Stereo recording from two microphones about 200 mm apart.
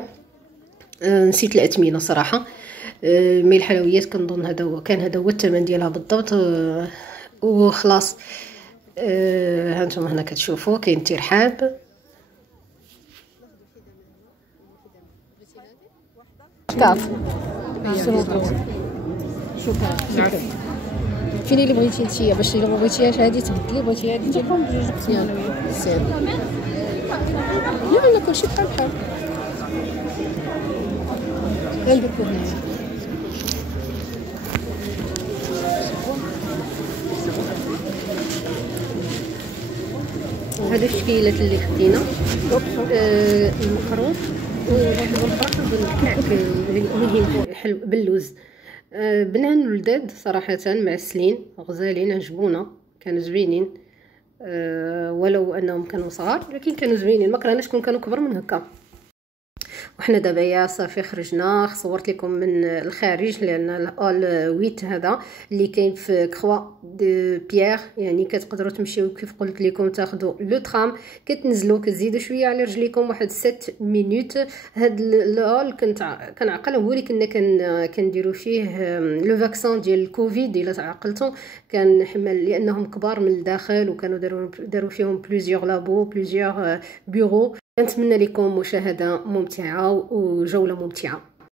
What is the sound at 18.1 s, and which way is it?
Speech, 10° left (ahead or behind).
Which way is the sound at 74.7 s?
15° right (ahead or behind).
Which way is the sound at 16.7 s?
20° left (ahead or behind).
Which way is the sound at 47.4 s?
5° right (ahead or behind).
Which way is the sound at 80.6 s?
15° right (ahead or behind).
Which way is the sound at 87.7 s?
5° right (ahead or behind).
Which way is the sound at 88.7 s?
20° right (ahead or behind).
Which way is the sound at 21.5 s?
50° left (ahead or behind).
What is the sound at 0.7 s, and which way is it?
Speech, 10° left (ahead or behind).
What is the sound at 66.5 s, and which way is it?
Speech, 15° right (ahead or behind).